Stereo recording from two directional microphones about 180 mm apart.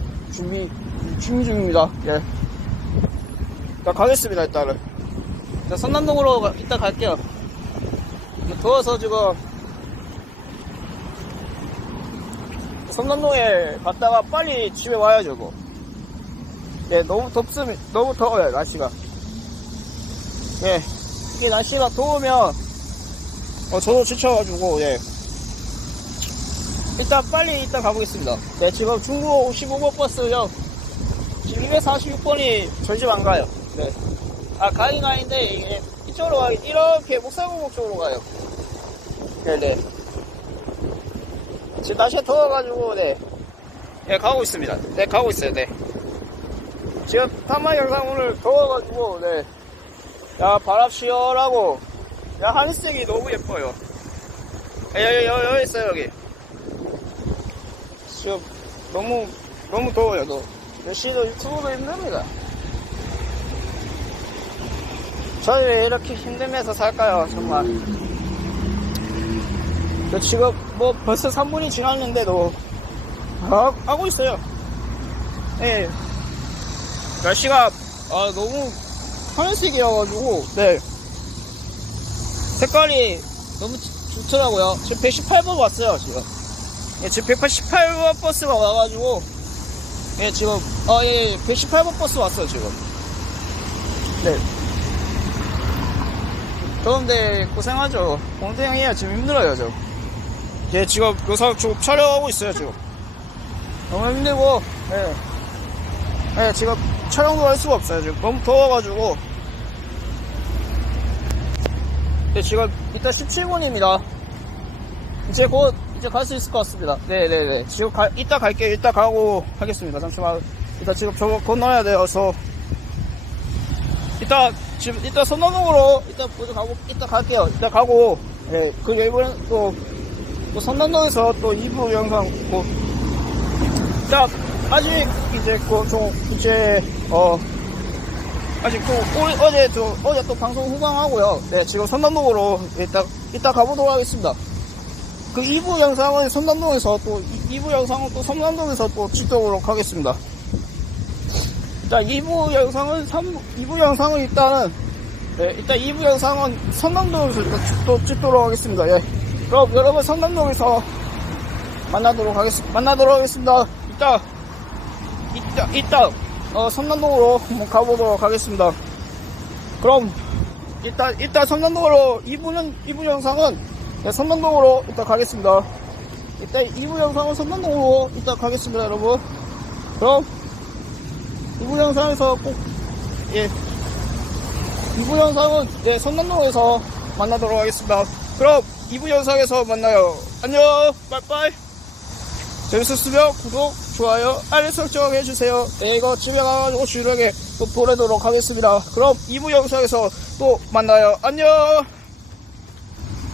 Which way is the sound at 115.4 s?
20° right (ahead or behind).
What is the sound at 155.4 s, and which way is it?
Speech, 30° right (ahead or behind).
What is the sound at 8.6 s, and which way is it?
Speech, centre (ahead or behind).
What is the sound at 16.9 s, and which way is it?
Speech, 25° right (ahead or behind).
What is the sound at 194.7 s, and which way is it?
Speech, 15° right (ahead or behind).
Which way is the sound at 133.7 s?
10° right (ahead or behind).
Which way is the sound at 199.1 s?
15° right (ahead or behind).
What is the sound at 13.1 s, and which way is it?
Speech, 15° right (ahead or behind).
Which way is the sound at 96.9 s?
20° right (ahead or behind).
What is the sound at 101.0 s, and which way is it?
Speech, centre (ahead or behind).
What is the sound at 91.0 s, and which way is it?
Speech, 35° right (ahead or behind).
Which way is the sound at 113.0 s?
15° right (ahead or behind).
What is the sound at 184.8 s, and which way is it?
Speech, 20° right (ahead or behind).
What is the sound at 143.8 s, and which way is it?
Speech, 30° right (ahead or behind).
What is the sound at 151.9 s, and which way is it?
Speech, 25° right (ahead or behind).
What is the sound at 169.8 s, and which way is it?
Speech, 25° right (ahead or behind).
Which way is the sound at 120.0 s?
15° right (ahead or behind).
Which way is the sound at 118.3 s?
5° right (ahead or behind).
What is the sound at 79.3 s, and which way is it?
Speech, 25° right (ahead or behind).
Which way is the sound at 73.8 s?
Centre (ahead or behind).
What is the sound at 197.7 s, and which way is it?
Speech, 20° right (ahead or behind).